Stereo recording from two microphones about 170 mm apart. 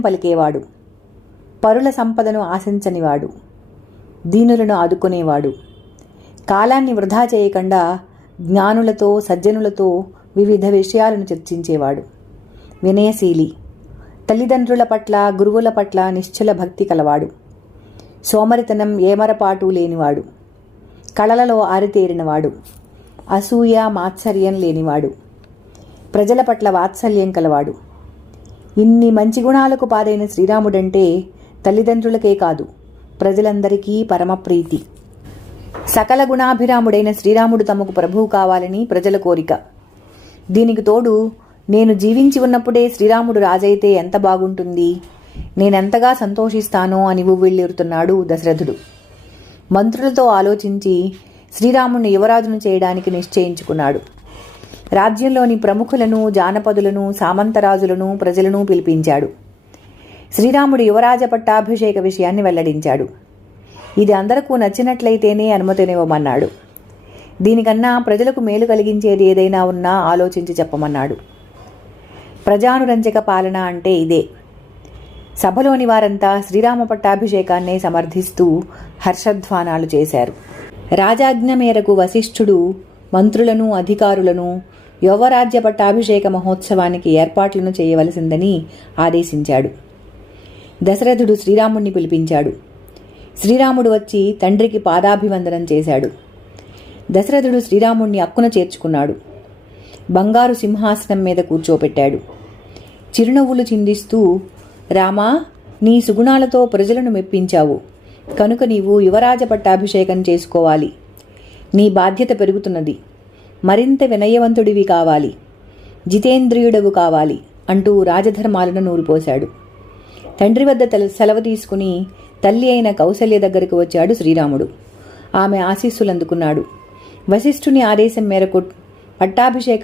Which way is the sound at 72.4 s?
15° left (ahead or behind).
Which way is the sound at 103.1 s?
30° left (ahead or behind).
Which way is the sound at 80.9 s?
30° left (ahead or behind).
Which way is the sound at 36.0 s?
20° left (ahead or behind).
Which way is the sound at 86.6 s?
30° left (ahead or behind).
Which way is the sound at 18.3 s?
20° left (ahead or behind).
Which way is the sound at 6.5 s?
20° left (ahead or behind).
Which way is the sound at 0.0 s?
20° left (ahead or behind).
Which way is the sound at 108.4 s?
30° left (ahead or behind).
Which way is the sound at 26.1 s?
20° left (ahead or behind).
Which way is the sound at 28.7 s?
20° left (ahead or behind).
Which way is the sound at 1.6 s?
20° left (ahead or behind).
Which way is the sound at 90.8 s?
30° left (ahead or behind).